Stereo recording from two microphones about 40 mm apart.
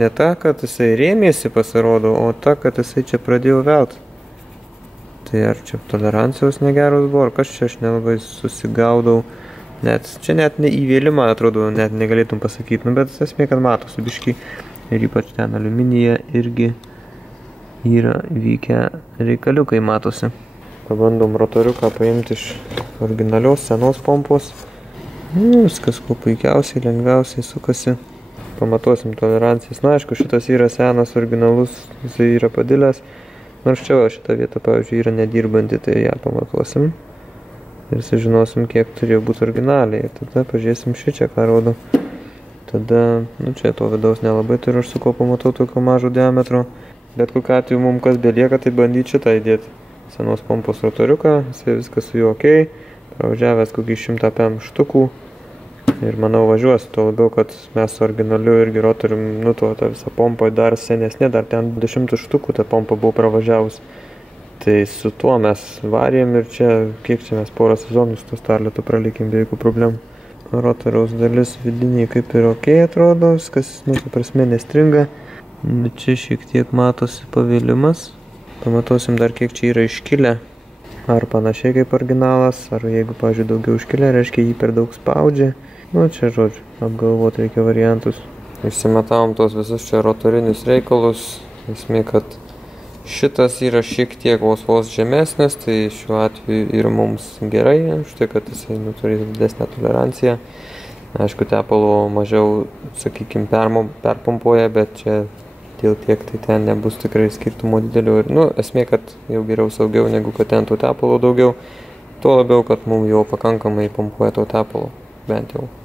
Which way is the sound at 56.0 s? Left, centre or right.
Centre.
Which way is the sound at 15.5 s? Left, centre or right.
Centre.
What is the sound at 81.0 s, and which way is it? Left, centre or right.
Speech, centre.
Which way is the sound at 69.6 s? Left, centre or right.
Centre.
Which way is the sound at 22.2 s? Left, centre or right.
Centre.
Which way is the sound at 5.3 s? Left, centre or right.
Centre.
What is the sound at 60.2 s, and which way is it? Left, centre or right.
Speech, centre.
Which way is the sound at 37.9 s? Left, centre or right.
Centre.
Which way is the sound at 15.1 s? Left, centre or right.
Centre.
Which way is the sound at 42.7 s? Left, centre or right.
Centre.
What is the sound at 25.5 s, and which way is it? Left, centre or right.
Speech, centre.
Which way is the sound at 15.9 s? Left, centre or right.
Centre.